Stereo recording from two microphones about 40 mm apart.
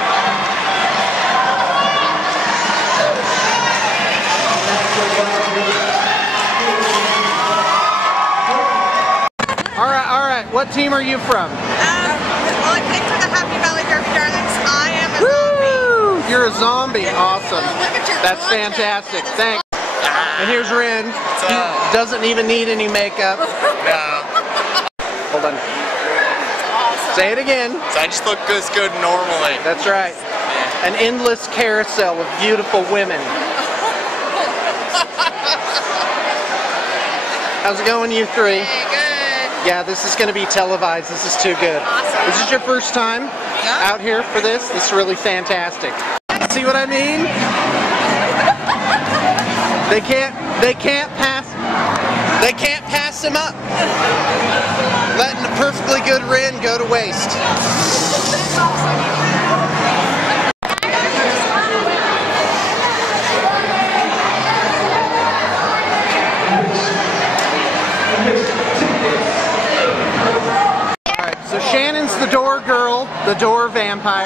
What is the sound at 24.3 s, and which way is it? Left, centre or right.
Fowl, left.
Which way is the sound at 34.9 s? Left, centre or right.
Centre.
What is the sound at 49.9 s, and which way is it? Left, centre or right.
Speech, centre.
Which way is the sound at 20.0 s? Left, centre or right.
Centre.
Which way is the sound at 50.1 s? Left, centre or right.
Centre.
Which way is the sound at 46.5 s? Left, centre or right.
Right.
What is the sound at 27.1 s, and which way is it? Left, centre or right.
Speech, centre.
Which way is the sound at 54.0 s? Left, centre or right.
Left.